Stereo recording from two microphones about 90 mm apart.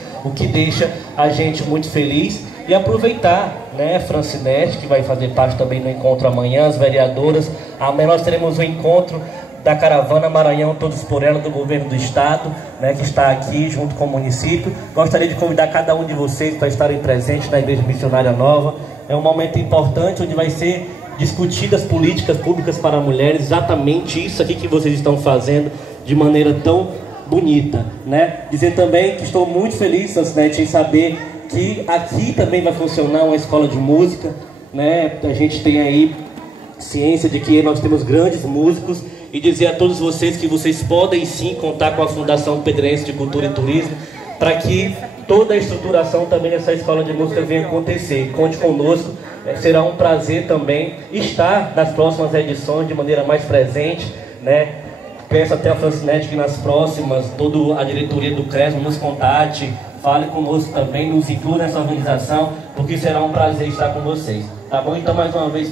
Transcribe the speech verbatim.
o que deixa a gente muito feliz. E aproveitar, né, Francinete, que vai fazer parte também do encontro amanhã, as vereadoras. Amanhã nós teremos o encontro da Caravana Maranhão Todos por Ela, do Governo do Estado, né, que está aqui junto com o município. Gostaria de convidar cada um de vocês para estarem presentes na Igreja Missionária Nova. É um momento importante onde vai ser discutidas políticas públicas para mulheres, exatamente isso aqui que vocês estão fazendo de maneira tão bonita, né? Dizer também que estou muito feliz, Francinete, em saber que aqui também vai funcionar uma escola de música, né? A gente tem aí ciência de que nós temos grandes músicos, e dizer a todos vocês que vocês podem sim contar com a Fundação Pedrense de Cultura e Turismo para que toda a estruturação também dessa escola de música venha acontecer. Conte conosco, será um prazer também estar nas próximas edições de maneira mais presente, né? Peço até a Francinete que nas próximas, toda a diretoria do CRESMA nos contate, fale conosco também, nos inclua nessa organização, porque será um prazer estar com vocês. Tá bom? Então, mais uma vez,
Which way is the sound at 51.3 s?
10° left (ahead or behind).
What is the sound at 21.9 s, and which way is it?
A man's voice, 20° left (ahead or behind).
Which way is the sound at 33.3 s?
90° left.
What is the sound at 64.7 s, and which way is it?
A man's voice, 10° right (ahead or behind).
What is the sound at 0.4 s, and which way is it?
A man's voice, 55° left (ahead or behind).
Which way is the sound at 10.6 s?
30° left (ahead or behind).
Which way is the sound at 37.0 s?
30° left (ahead or behind).